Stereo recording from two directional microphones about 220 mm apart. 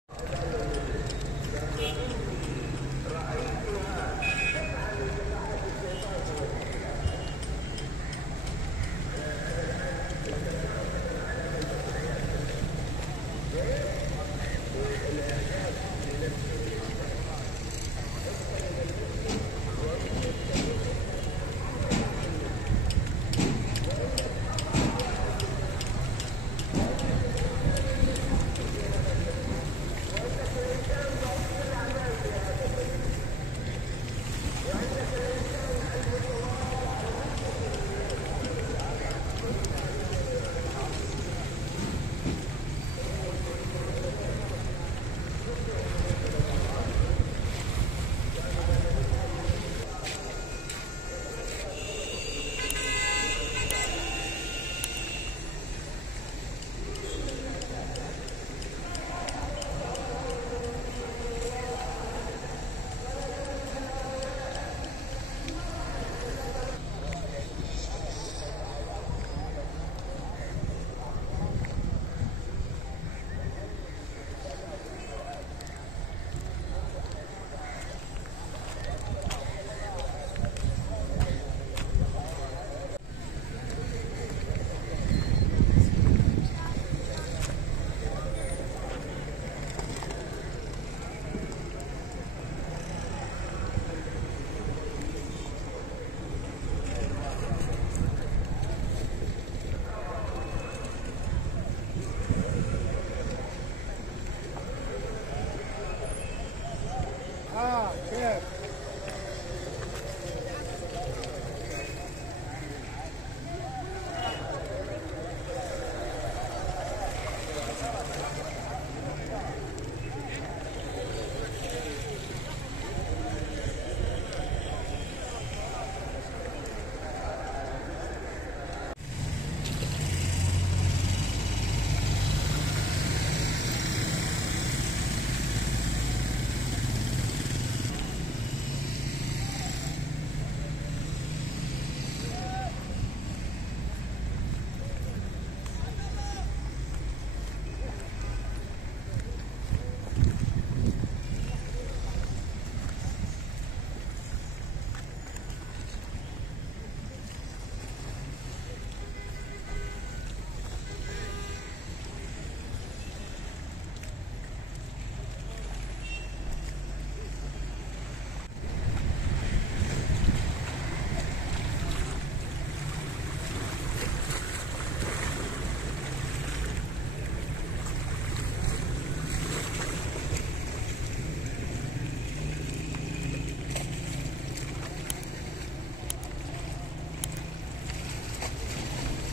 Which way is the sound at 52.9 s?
50° left (ahead or behind).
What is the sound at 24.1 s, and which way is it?
Tick-tock, 40° left (ahead or behind).